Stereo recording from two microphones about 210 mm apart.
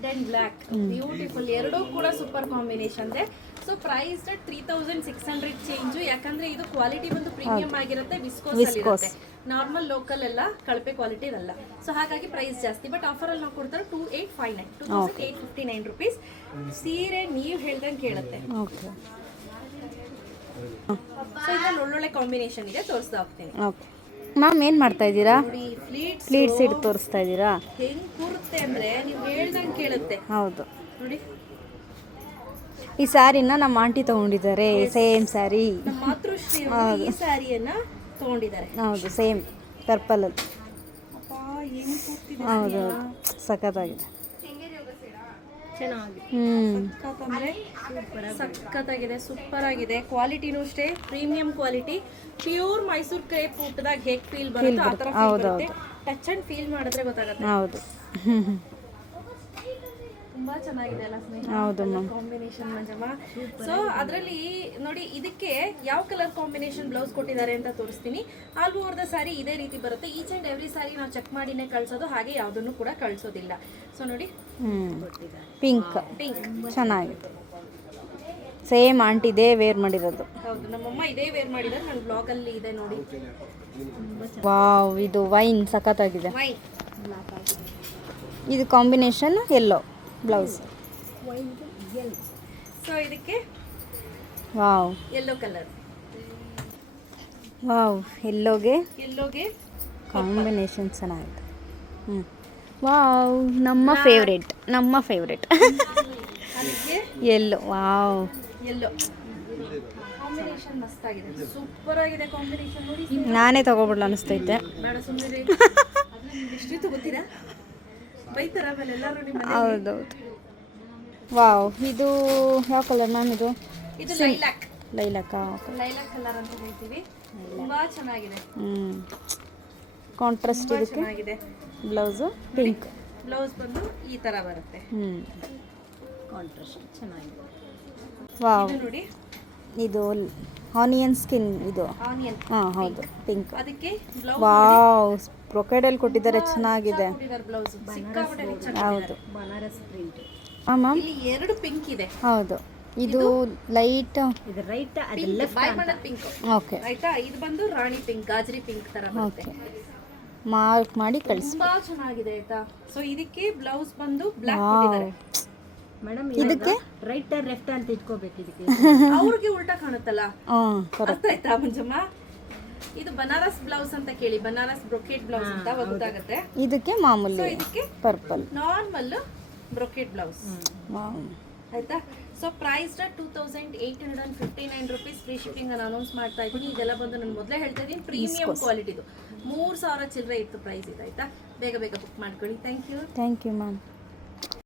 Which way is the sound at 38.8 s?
15° right (ahead or behind).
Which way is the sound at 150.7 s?
20° right (ahead or behind).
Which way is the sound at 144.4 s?
15° right (ahead or behind).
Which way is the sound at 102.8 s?
15° right (ahead or behind).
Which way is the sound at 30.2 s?
10° right (ahead or behind).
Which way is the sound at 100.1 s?
15° right (ahead or behind).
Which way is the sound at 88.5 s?
15° right (ahead or behind).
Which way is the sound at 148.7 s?
15° right (ahead or behind).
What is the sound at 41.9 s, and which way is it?
A woman's voice, 10° right (ahead or behind).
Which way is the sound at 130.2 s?
20° right (ahead or behind).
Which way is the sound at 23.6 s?
20° right (ahead or behind).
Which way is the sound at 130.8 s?
10° right (ahead or behind).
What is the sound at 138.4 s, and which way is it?
Speech, 10° right (ahead or behind).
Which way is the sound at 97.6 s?
10° right (ahead or behind).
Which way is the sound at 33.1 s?
10° right (ahead or behind).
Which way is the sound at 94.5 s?
15° right (ahead or behind).